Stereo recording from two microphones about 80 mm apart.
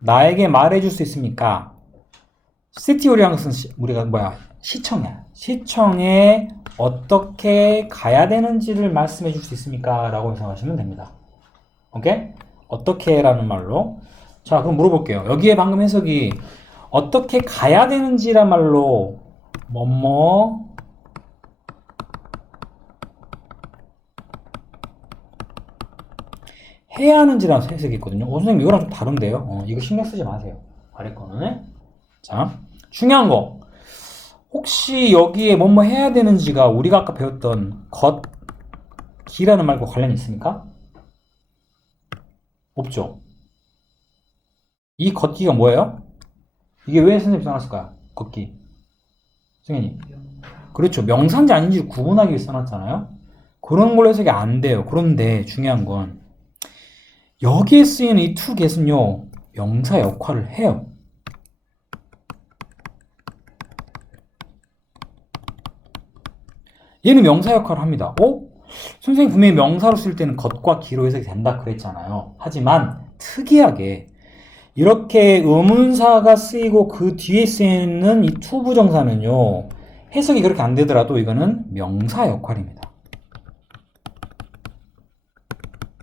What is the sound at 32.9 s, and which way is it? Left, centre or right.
Speech, right.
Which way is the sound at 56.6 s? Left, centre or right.
Right.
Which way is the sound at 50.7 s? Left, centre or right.
Right.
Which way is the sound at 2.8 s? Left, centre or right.
Right.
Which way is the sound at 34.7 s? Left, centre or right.
Right.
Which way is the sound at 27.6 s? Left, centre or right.
Right.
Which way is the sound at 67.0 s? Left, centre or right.
Right.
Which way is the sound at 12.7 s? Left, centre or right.
Right.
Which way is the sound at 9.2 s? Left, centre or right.
Right.